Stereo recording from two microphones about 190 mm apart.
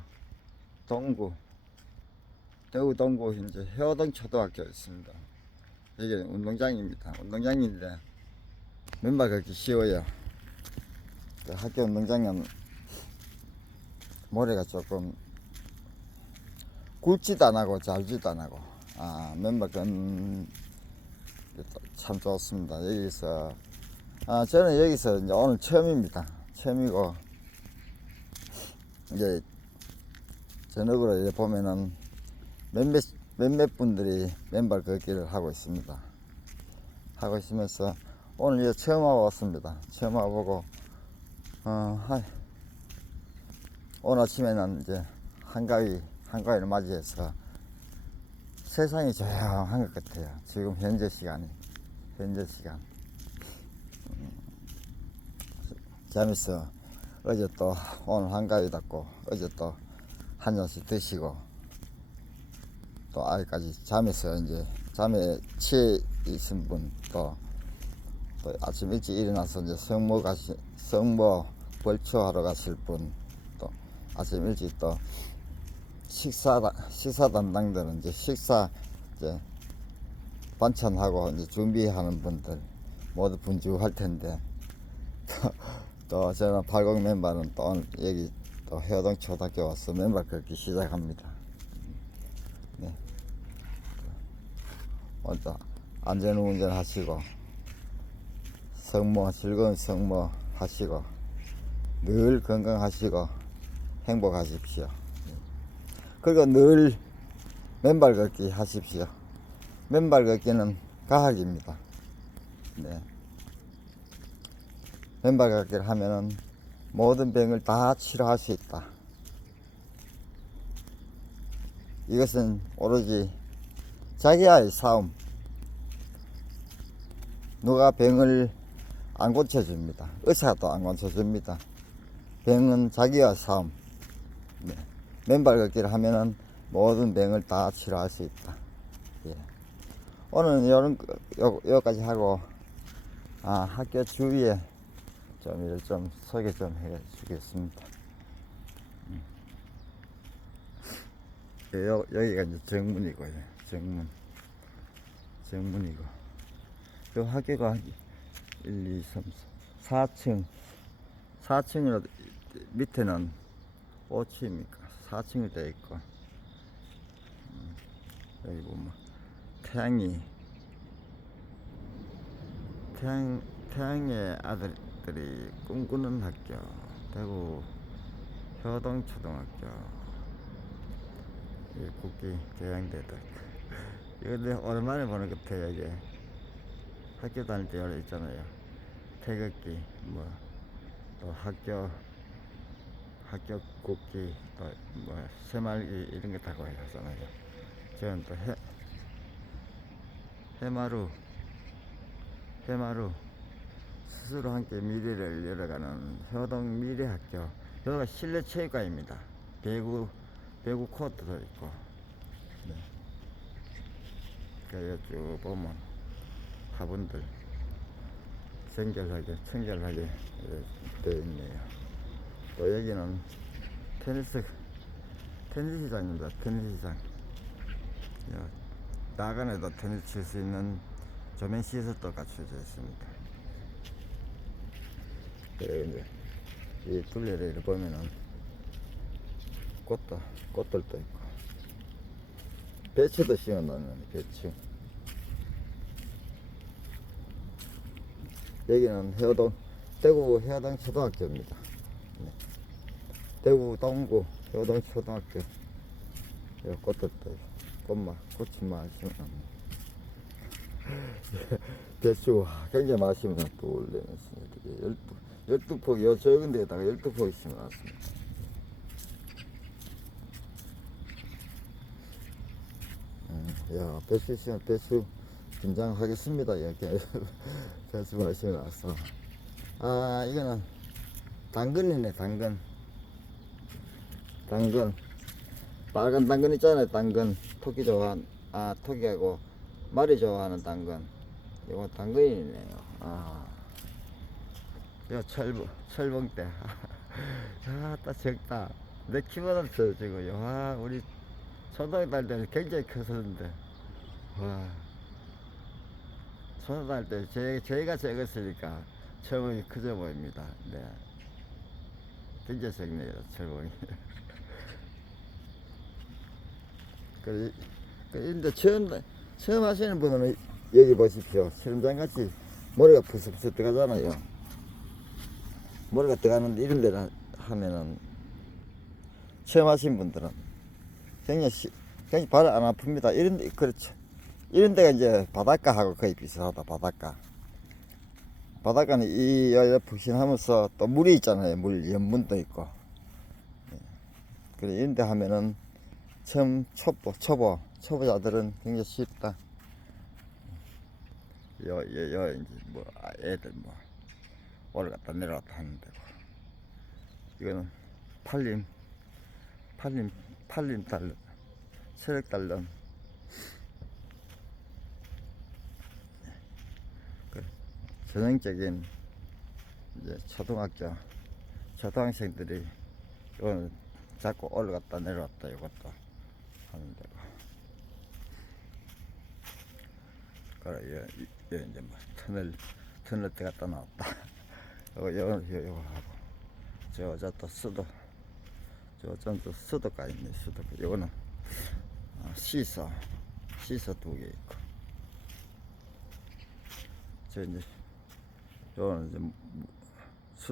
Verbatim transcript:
동구, 대구 동구 현재 효동 초등학교 있습니다. 이게 운동장입니다. 운동장인데 맨발 걷기 쉬워요. 학교 운동장은 모래가 조금 굵지도 안 하고 잘지도 안 하고, 아, 맨발 걷는 참 좋습니다. 여기서, 아, 저는 여기서 이제 오늘 처음입니다. 처음이고, 이제 저녁으로 이제 보면은 몇몇, 몇몇 분들이 맨발 걷기를 하고 있습니다. 하고 있으면서 오늘 이제 처음 와봤습니다. 처음 와보고, 어, 하이. 오늘 아침에는 이제 한가위, 한가위를 맞이해서 세상이 조용한 것 같아요. 지금 현재 시간이, 현재 시간. 음, 잠에서 어제 또 오늘 한가위 닫고 어제 또 한 잔씩 드시고 또 아직까지 잠에서 이제 잠에 취해 있은 분 또 또 아침 일찍 일어나서 이제 성모 가시 성모 벌초하러 가실 분 또 아침 일찍 또 식사 식사 담당들은 이제 식사 이제 반찬하고 이제 준비하는 분들 모두 분주할 텐데 또, 또 저는 팔십 맨발은 또 오늘 여기 또 효동 초등학교 와서 맨발 걷기 시작합니다. 네. 먼저 안전운전 하시고 성모 즐거운 성모 하시고 늘 건강하시고 행복하십시오. 그리고 늘 맨발 걷기 하십시오. 맨발 걷기는 과학입니다. 네. 맨발 걷기를 하면은 모든 병을 다 치료할 수 있다. 이것은 오로지 자기와의 싸움. 누가 병을 안 고쳐줍니다. 의사도 안 고쳐줍니다. 병은 자기와 싸움. 네. 맨발 걷기를 하면은 모든 병을 다 치료할 수 있다. 예. 오늘은 요런, 요, 여기까지 하고, 아, 학교 주위에 좀, 이렇게 좀 소개 좀 해 주겠습니다. 음. 요, 여기가 이제 정문이고요. 정문. 정문이고. 요 학교가 일, 이, 삼, 사 층. 사 층으로 밑에는 오 층입니까? 사 층이 되어 있고, 음, 여기 보면 태양이 태양 태양의 아들들이 꿈꾸는 학교 대구 효동 초등학교 이 국기 개양대들 이거 오랜만에 보는 것 같아요. 이게 학교 다닐 때 여러 있잖아요. 태극기 뭐 또 학교 학교 국기 또 뭐 새말기 이런 게 타고 하잖아요. 저는 또 해 해마루 해마루 스스로 함께 미래를 열어가는 효동 미래학교. 여기가 실내 체육관입니다. 배구 배구 코트도 있고 네. 쭉 보면 화분들 정결하게 청결하게 되어 있네요. 또 여기는 테니스 테니스장입니다. 테니스장. 나간에도 테니스 칠 수 있는 조명 시설도 갖춰져 있습니다. 그리고 이제 이 둘레를 보면은 꽃도 꽃들도 있고 배추도 심어놓는 배추. 여기는 해화동 대구 해화동 초등학교입니다. 네. 대구 동구 해화동 초등학교. 여기 꽃들도 있고 꽃마, 꽃이 마시면 배추 굉장히 마시면 또 올려놨습니다. 열두, 열두 폭이 요 적은 데다가 열두 폭이 심어놨습니다. 음, 야, 배추 심어, 배추 김장하겠습니다. 이렇게 배추 마시면서. 아, 이거는 당근이네, 당근. 당근. 빨간 당근 있잖아요. 당근. 토끼 좋아하는, 아, 토끼하고 말이 좋아하는 당근. 이거 당근이네요. 아. 이거 철봉, 철봉대. 야, 딱 적다. 내 키보다 없어요, 지금. 와, 우리 초등학교 다닐 때는 굉장히 컸었는데. 와. 초등학교 다닐 때 제, 저희가 적었으니까 철봉이 커져 보입니다. 네. 굉장히 적네요, 철봉이. 그, 근데 처음, 처음 하시는 분은 여기 보십시오. 수영장 같이 머리가 푸석푸석 들어가잖아요. 머리가 들어가는데 이런 데를 하면은 처음 하신 분들은 굉장히, 시, 굉장히 발 안 아픕니다. 이런 데, 그렇죠. 이런 데가 이제 바닷가하고 거의 비슷하다, 바닷가. 바닷가는 이 열려 푹신하면서 또 물이 있잖아요. 물, 연문도 있고. 그래, 이런 데 하면은 처음 초보, 초보, 초보자들은 굉장히 쉽다. 요, 요, 요, 이제 뭐, 애들 뭐, 올라갔다 내려갔다 하는 데고. 이거는 팔림, 팔림, 팔림 달론, 체력 달론. 그 전형적인 이제 초등학교, 초등학생들이 이거는 자꾸 올라갔다 내려갔다 이것도 하는 데고. 그래, 이, 이, 이제 뭐, 터널, 터널 때 갔다 나왔다. 요거, 요거, 요거 하고. 저, 저 또 수도. 저, 전 또 수도가 있네, 수도. 요거는, 어, 시서. 시서 두 개 있고. 저, 이제, 요거는 이제,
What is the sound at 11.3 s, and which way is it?
Speech, 20° left (ahead or behind).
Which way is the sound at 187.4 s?
5° left (ahead or behind).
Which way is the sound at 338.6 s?
15° left (ahead or behind).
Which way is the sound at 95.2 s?
20° left (ahead or behind).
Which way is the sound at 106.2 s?
15° left (ahead or behind).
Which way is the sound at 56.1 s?
15° left (ahead or behind).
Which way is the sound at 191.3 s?
5° left (ahead or behind).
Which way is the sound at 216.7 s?
10° left (ahead or behind).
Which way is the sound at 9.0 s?
20° left (ahead or behind).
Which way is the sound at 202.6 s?
10° left (ahead or behind).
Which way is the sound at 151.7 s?
15° left (ahead or behind).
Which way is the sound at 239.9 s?
10° left (ahead or behind).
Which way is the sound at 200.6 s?
Centre (ahead or behind).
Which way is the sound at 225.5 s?
10° left (ahead or behind).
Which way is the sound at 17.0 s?
15° left (ahead or behind).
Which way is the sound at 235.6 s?
Centre (ahead or behind).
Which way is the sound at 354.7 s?
10° left (ahead or behind).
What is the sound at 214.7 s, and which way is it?
Speech, 10° left (ahead or behind).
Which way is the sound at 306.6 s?
5° left (ahead or behind).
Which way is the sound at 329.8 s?
10° left (ahead or behind).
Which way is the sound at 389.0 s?
Centre (ahead or behind).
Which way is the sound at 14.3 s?
15° left (ahead or behind).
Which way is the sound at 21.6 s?
15° left (ahead or behind).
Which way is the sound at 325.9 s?
15° left (ahead or behind).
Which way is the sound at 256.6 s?
10° left (ahead or behind).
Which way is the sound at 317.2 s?
20° left (ahead or behind).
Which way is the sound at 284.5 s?
10° left (ahead or behind).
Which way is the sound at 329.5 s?
10° left (ahead or behind).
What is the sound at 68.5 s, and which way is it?
Speech, 20° left (ahead or behind).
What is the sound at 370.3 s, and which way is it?
Speech, 15° left (ahead or behind).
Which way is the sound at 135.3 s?
15° left (ahead or behind).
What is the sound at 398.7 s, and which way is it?
Speech, 5° left (ahead or behind).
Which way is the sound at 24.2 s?
20° left (ahead or behind).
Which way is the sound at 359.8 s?
5° left (ahead or behind).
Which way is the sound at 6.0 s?
30° left (ahead or behind).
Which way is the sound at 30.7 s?
15° left (ahead or behind).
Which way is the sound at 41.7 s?
15° left (ahead or behind).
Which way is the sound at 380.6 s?
5° left (ahead or behind).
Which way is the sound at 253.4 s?
10° left (ahead or behind).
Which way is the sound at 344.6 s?
15° left (ahead or behind).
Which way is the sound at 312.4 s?
5° left (ahead or behind).